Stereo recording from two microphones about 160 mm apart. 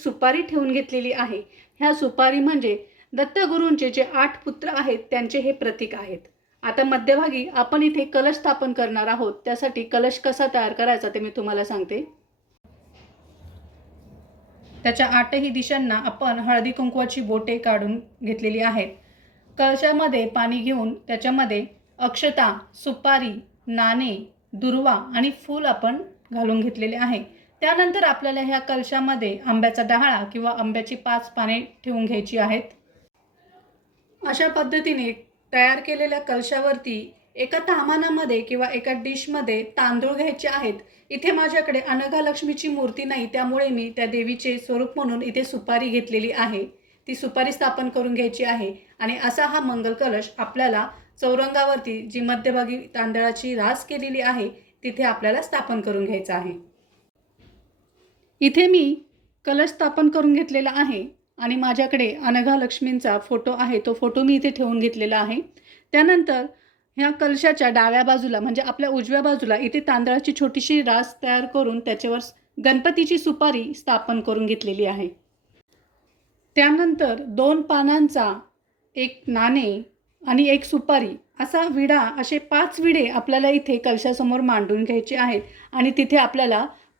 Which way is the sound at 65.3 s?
55° right (ahead or behind).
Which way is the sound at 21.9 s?
55° right (ahead or behind).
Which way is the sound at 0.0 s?
55° right (ahead or behind).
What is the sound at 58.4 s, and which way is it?
A woman's voice, 55° right (ahead or behind).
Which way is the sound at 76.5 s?
50° right (ahead or behind).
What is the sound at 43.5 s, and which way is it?
A woman's voice, 60° right (ahead or behind).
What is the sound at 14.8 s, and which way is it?
A woman's voice, 55° right (ahead or behind).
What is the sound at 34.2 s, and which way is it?
A woman's voice, 60° right (ahead or behind).